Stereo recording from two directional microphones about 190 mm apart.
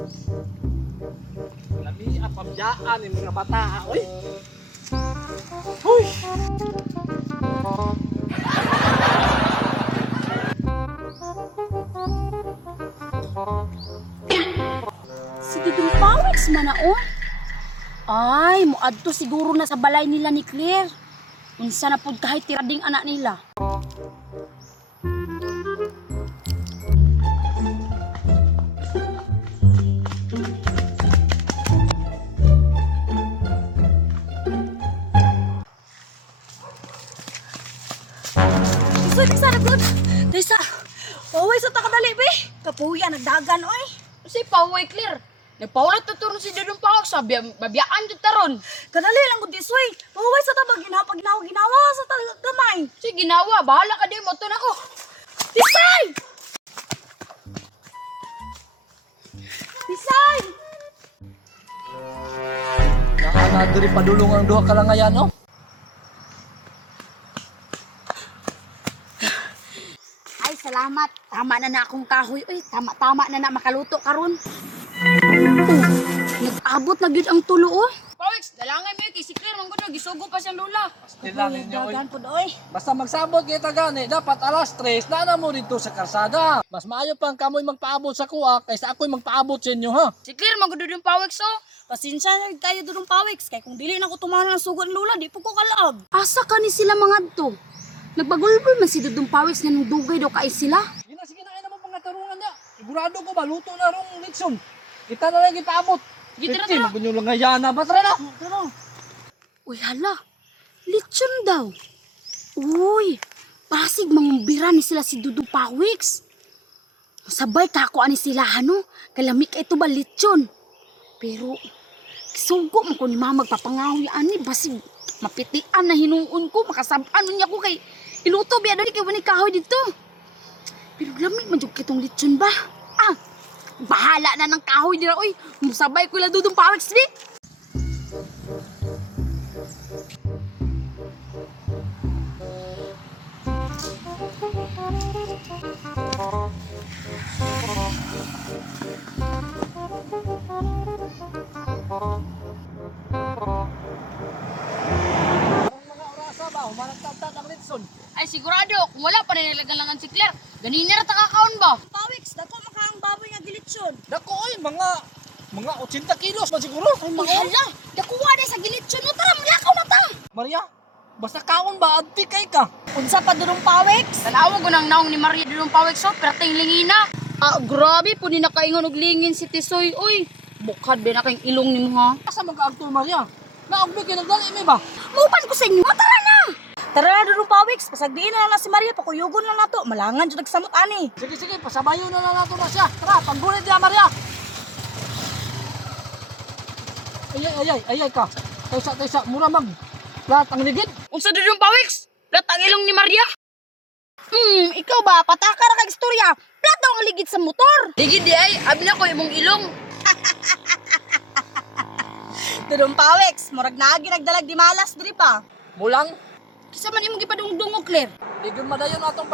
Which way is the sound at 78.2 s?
30° right (ahead or behind).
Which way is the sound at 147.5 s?
Centre (ahead or behind).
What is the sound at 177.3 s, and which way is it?
A woman's voice, 20° right (ahead or behind).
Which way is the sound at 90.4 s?
5° left (ahead or behind).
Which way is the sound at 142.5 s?
25° right (ahead or behind).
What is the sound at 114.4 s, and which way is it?
Speech, 25° right (ahead or behind).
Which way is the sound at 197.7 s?
15° right (ahead or behind).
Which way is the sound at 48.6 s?
15° right (ahead or behind).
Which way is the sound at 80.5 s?
25° right (ahead or behind).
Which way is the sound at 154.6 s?
40° left (ahead or behind).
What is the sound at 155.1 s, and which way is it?
Vehicle, 25° left (ahead or behind).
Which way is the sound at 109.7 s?
20° right (ahead or behind).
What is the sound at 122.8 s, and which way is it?
Speech, 20° right (ahead or behind).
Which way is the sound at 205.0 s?
25° right (ahead or behind).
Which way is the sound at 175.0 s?
Centre (ahead or behind).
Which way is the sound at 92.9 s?
35° right (ahead or behind).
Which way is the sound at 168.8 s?
20° right (ahead or behind).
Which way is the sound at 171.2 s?
15° right (ahead or behind).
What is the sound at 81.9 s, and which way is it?
Speech, 25° right (ahead or behind).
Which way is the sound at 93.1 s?
25° right (ahead or behind).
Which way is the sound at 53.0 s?
Centre (ahead or behind).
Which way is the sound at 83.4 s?
5° left (ahead or behind).